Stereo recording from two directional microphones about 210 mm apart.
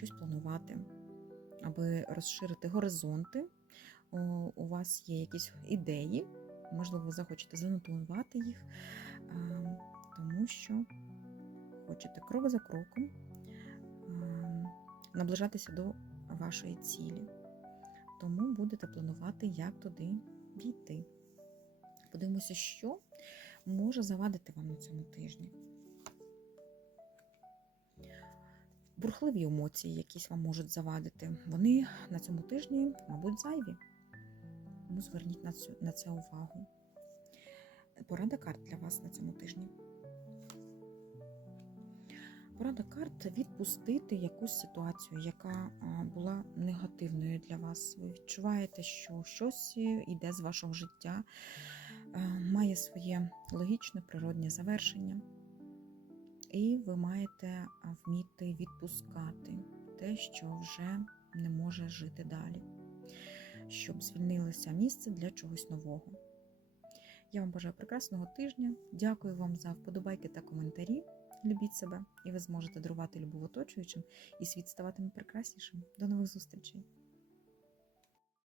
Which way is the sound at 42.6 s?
45° right (ahead or behind).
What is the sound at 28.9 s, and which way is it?
Speech, 40° right (ahead or behind).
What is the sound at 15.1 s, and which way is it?
Speech, 40° right (ahead or behind).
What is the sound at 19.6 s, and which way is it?
Music, 40° right (ahead or behind).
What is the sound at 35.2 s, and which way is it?
Speech, 40° right (ahead or behind).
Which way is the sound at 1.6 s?
40° right (ahead or behind).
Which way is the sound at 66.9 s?
40° right (ahead or behind).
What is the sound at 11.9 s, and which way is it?
Speech, 40° right (ahead or behind).